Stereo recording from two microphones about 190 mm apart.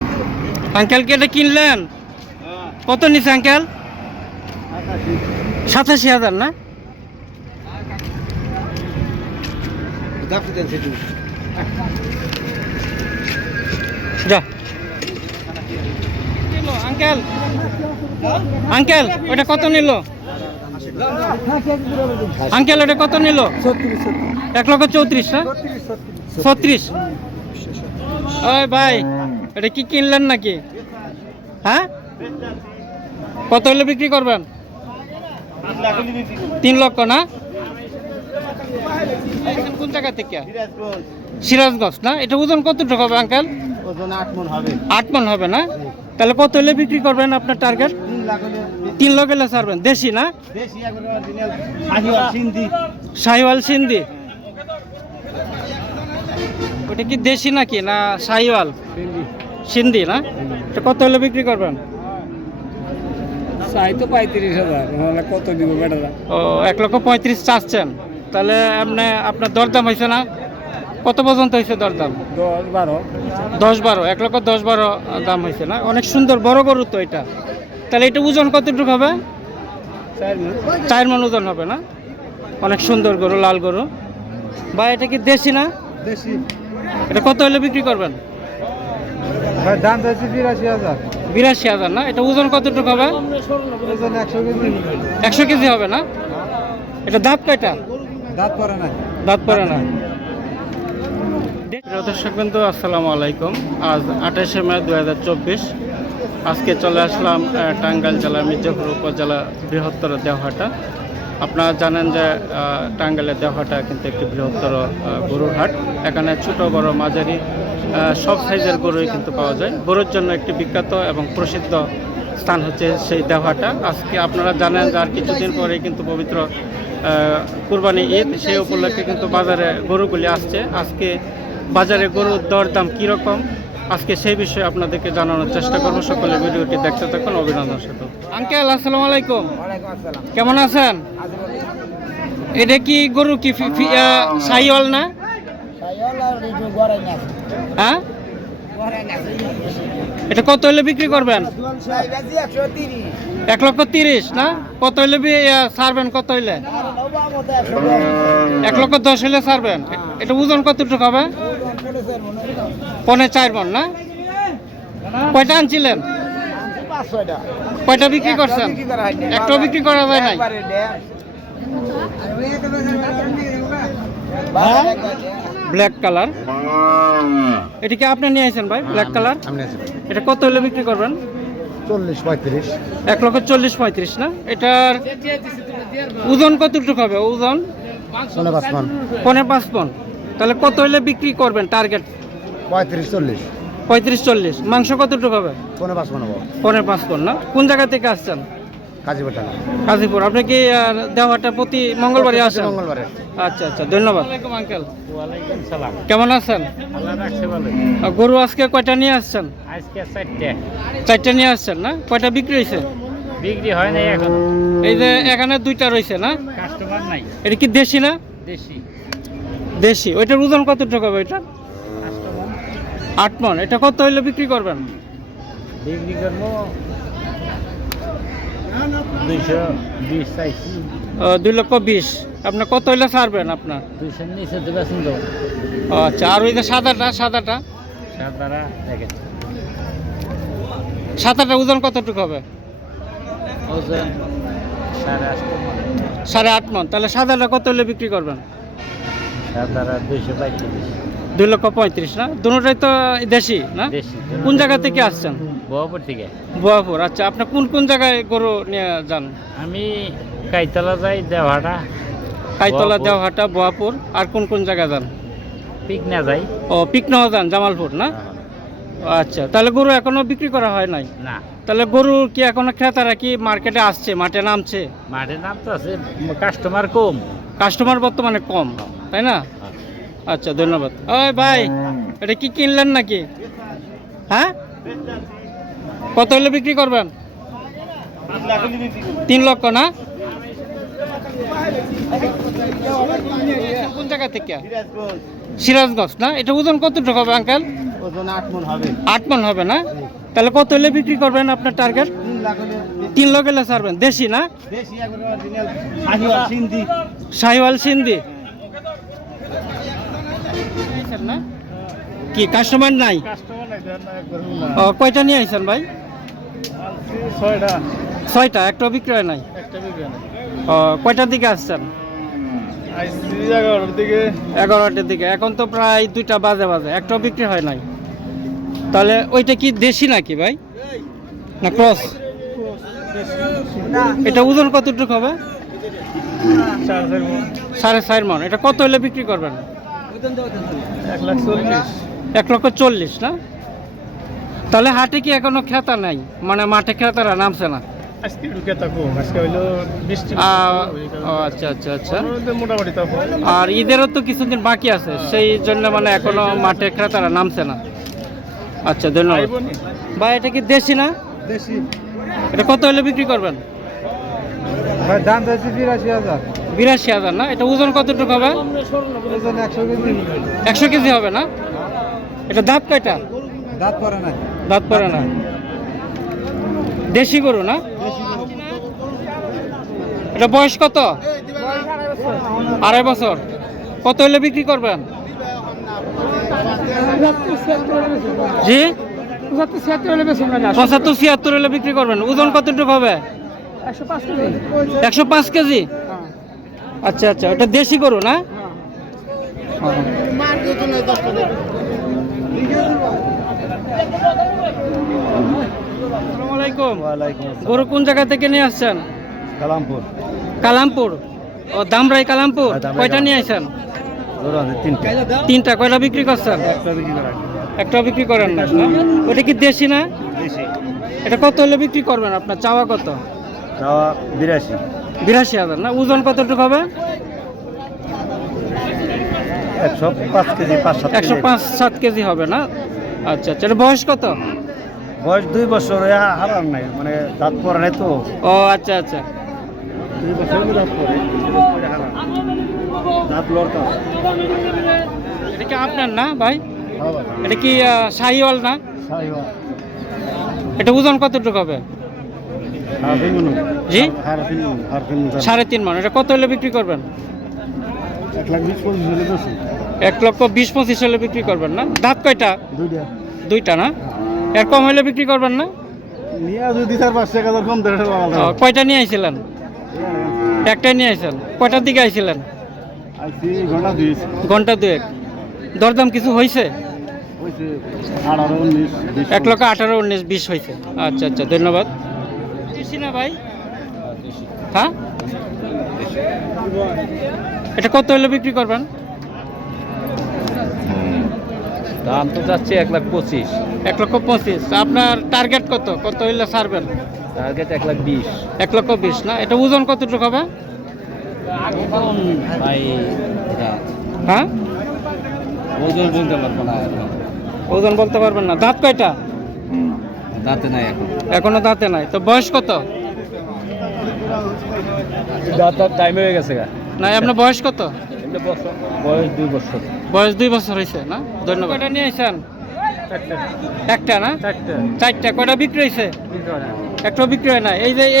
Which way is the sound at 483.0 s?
Centre (ahead or behind).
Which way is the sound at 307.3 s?
10° right (ahead or behind).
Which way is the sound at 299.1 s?
5° right (ahead or behind).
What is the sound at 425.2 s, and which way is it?
Speech, 15° right (ahead or behind).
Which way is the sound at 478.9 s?
5° right (ahead or behind).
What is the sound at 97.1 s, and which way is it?
Speech, 10° right (ahead or behind).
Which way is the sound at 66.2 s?
5° right (ahead or behind).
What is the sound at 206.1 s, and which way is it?
Speech, 5° right (ahead or behind).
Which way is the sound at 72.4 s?
10° right (ahead or behind).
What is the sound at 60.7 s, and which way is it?
Speech, 15° right (ahead or behind).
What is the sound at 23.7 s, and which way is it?
Speech, 55° right (ahead or behind).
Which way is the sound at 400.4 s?
55° left (ahead or behind).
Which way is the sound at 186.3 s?
5° right (ahead or behind).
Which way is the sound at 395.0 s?
5° right (ahead or behind).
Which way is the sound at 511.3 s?
10° right (ahead or behind).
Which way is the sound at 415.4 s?
5° right (ahead or behind).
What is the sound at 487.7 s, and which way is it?
Speech, 5° right (ahead or behind).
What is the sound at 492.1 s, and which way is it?
Speech, 5° right (ahead or behind).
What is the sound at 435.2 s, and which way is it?
Speech, 5° left (ahead or behind).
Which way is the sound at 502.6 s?
45° left (ahead or behind).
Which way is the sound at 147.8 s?
5° right (ahead or behind).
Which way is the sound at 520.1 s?
5° right (ahead or behind).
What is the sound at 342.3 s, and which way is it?
Speech, 10° right (ahead or behind).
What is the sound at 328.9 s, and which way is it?
Speech, 15° right (ahead or behind).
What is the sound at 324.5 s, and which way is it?
Speech, 15° right (ahead or behind).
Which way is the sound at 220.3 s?
5° right (ahead or behind).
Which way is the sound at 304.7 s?
45° right (ahead or behind).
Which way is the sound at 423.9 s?
5° left (ahead or behind).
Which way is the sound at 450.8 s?
Centre (ahead or behind).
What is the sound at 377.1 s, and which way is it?
Speech, 10° right (ahead or behind).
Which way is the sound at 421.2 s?
10° right (ahead or behind).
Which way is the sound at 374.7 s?
10° right (ahead or behind).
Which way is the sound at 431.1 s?
10° right (ahead or behind).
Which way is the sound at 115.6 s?
10° right (ahead or behind).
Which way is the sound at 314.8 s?
20° right (ahead or behind).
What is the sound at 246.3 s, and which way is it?
A man's voice, 5° right (ahead or behind).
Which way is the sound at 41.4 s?
Centre (ahead or behind).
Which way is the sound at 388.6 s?
10° right (ahead or behind).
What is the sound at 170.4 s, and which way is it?
Speech, 5° left (ahead or behind).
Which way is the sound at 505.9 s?
45° left (ahead or behind).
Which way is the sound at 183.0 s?
10° right (ahead or behind).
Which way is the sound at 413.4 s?
5° right (ahead or behind).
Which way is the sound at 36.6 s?
5° right (ahead or behind).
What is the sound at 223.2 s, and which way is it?
Speech, 15° right (ahead or behind).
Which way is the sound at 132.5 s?
10° right (ahead or behind).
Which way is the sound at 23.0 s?
5° right (ahead or behind).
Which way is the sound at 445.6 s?
5° right (ahead or behind).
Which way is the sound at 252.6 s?
5° right (ahead or behind).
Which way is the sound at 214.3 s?
50° left (ahead or behind).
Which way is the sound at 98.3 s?
55° left (ahead or behind).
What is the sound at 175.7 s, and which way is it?
Speech, 15° right (ahead or behind).